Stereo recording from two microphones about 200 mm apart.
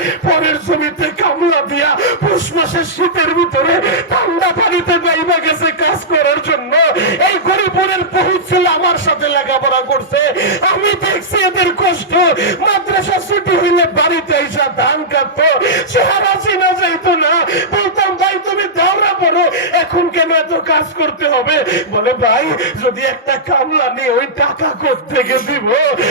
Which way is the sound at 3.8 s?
65° left (ahead or behind).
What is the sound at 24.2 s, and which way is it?
Speech, 65° left (ahead or behind).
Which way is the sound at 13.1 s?
65° left (ahead or behind).